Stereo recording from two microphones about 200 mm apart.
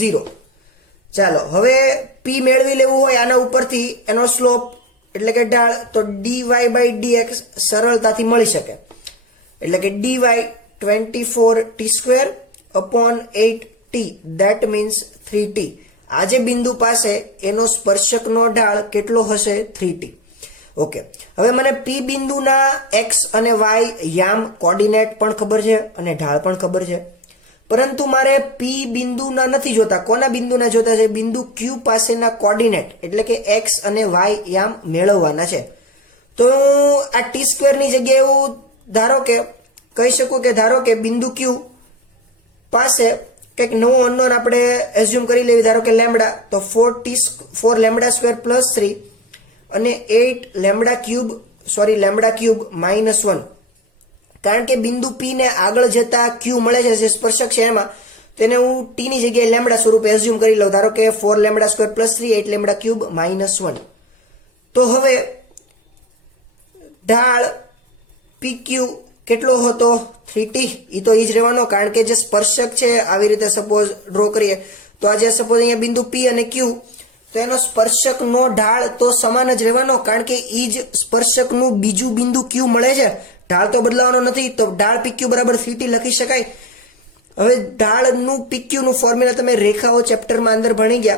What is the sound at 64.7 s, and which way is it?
Speech, 40° left (ahead or behind).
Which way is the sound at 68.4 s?
40° left (ahead or behind).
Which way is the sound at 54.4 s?
40° left (ahead or behind).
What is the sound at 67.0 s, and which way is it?
Speech, 40° left (ahead or behind).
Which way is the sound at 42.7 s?
40° left (ahead or behind).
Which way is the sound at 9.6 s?
40° left (ahead or behind).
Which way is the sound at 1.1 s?
50° left (ahead or behind).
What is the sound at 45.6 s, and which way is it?
Speech, 45° left (ahead or behind).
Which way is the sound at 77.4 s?
35° left (ahead or behind).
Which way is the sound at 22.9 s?
40° left (ahead or behind).